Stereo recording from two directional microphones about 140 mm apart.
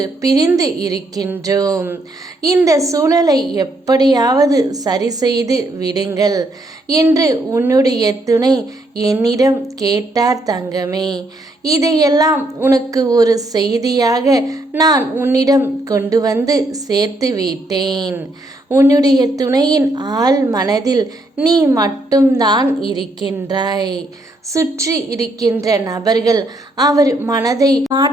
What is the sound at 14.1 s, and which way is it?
A woman's voice, 25° right (ahead or behind).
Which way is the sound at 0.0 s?
25° right (ahead or behind).